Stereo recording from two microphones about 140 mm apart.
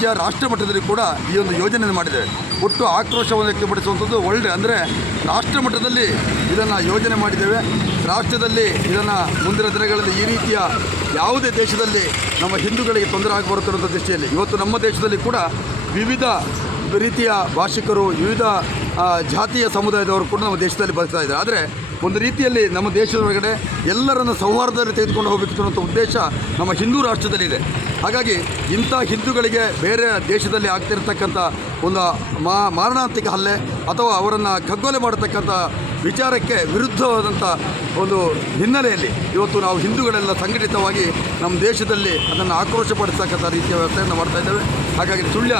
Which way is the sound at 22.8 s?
10° right (ahead or behind).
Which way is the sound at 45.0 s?
15° right (ahead or behind).